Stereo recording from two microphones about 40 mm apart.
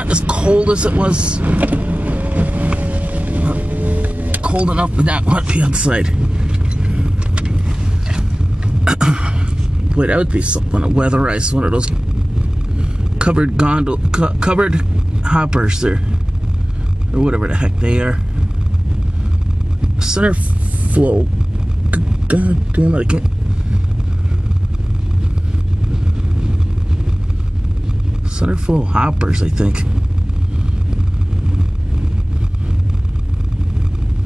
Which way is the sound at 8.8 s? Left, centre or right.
Centre.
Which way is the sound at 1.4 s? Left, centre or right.
Right.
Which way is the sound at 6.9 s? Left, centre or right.
Right.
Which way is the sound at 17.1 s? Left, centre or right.
Right.